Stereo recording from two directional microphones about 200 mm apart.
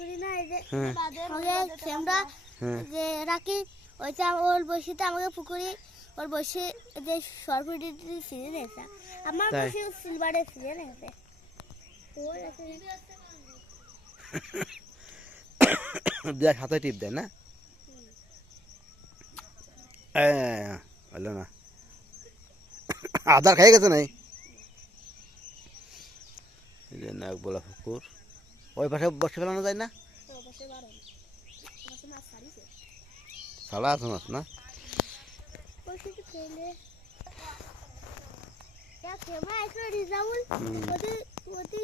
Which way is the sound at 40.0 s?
55° left (ahead or behind).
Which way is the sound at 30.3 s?
45° left (ahead or behind).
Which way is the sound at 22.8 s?
15° right (ahead or behind).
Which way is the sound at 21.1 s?
5° right (ahead or behind).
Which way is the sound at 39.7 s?
40° left (ahead or behind).